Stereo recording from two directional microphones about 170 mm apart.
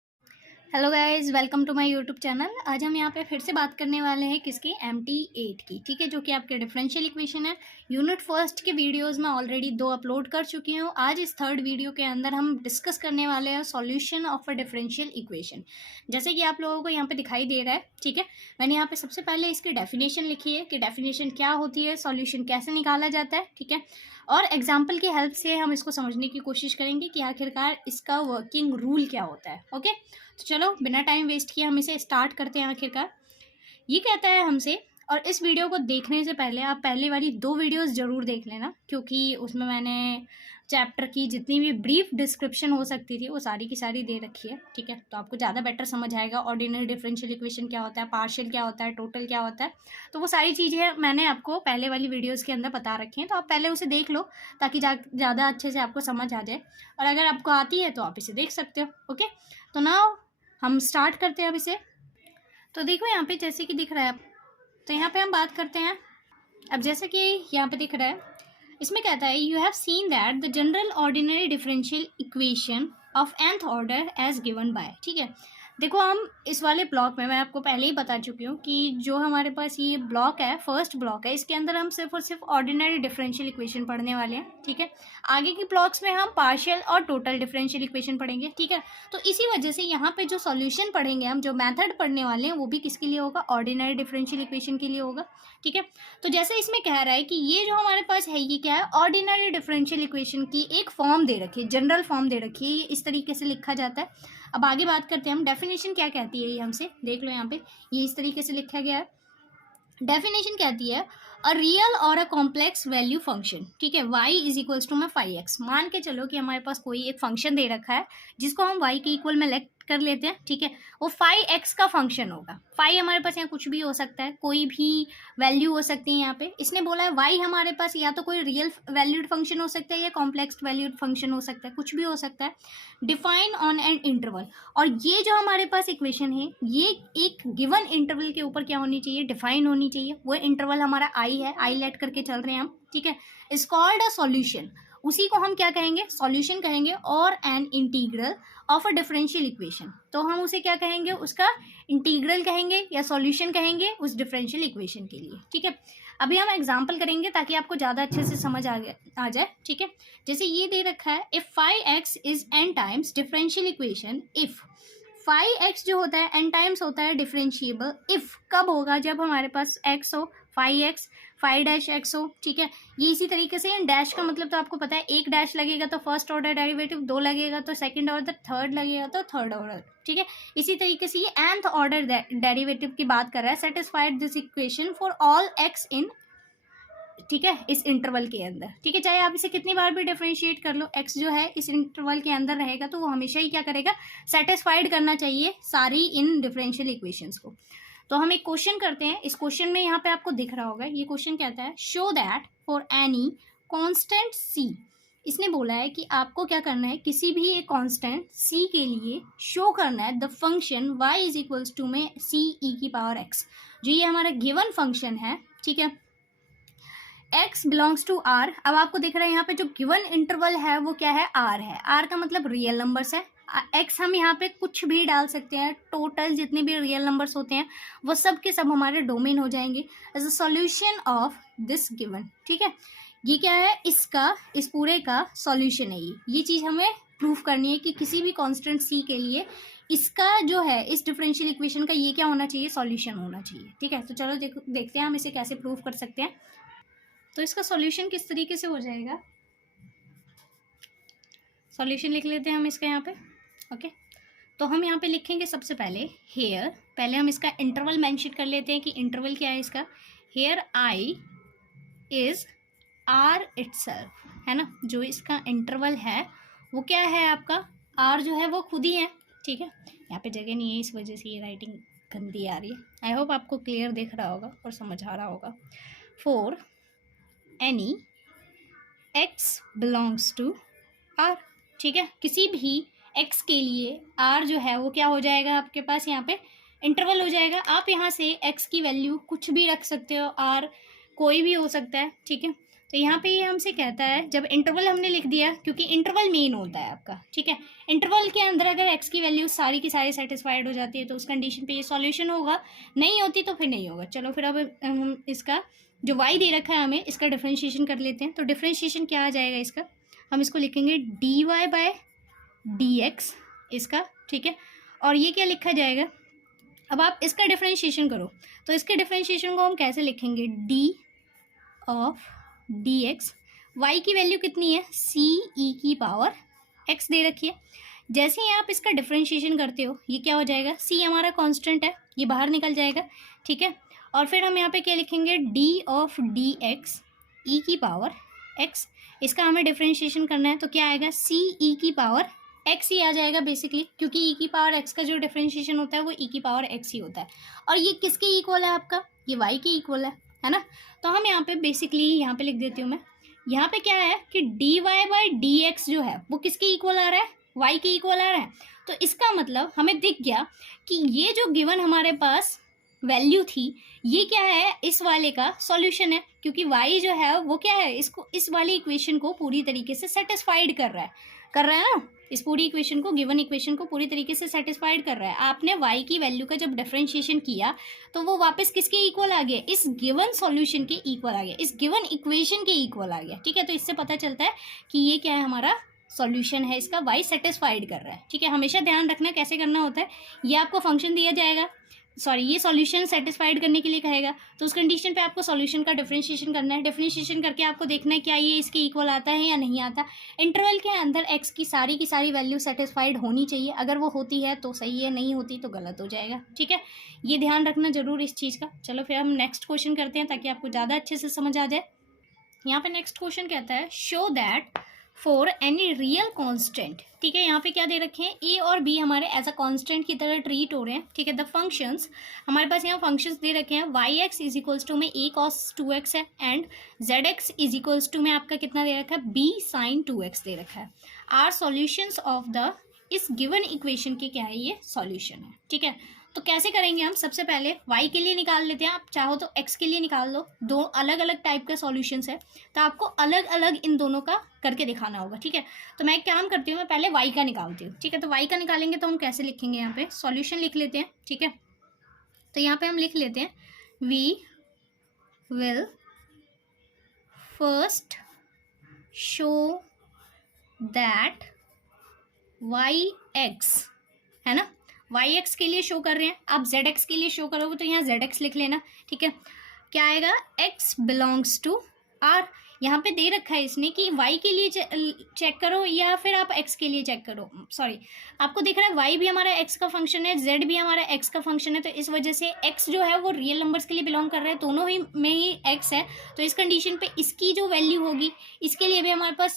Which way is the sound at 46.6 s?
20° right (ahead or behind).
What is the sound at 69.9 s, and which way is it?
Speech, 25° right (ahead or behind).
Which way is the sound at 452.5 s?
55° right (ahead or behind).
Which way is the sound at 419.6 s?
30° right (ahead or behind).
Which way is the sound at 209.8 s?
20° right (ahead or behind).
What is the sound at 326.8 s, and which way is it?
A child's voice, 40° right (ahead or behind).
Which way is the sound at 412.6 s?
25° right (ahead or behind).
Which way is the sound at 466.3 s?
40° right (ahead or behind).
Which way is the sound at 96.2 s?
30° right (ahead or behind).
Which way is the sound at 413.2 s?
45° right (ahead or behind).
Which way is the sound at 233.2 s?
20° right (ahead or behind).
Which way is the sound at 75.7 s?
15° right (ahead or behind).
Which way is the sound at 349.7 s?
20° right (ahead or behind).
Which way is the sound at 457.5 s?
55° right (ahead or behind).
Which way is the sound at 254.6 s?
50° right (ahead or behind).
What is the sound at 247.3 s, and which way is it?
A woman's voice, 50° right (ahead or behind).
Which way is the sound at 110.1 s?
25° right (ahead or behind).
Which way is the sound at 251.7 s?
50° right (ahead or behind).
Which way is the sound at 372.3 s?
35° right (ahead or behind).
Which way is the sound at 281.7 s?
40° right (ahead or behind).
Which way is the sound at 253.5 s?
55° right (ahead or behind).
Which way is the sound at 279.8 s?
45° right (ahead or behind).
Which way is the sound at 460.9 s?
50° right (ahead or behind).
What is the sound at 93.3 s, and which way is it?
A woman's voice, 15° right (ahead or behind).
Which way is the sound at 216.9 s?
20° right (ahead or behind).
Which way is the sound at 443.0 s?
40° right (ahead or behind).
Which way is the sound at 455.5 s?
55° right (ahead or behind).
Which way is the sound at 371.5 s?
20° right (ahead or behind).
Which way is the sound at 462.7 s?
50° right (ahead or behind).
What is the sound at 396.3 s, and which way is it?
A woman's voice, 25° right (ahead or behind).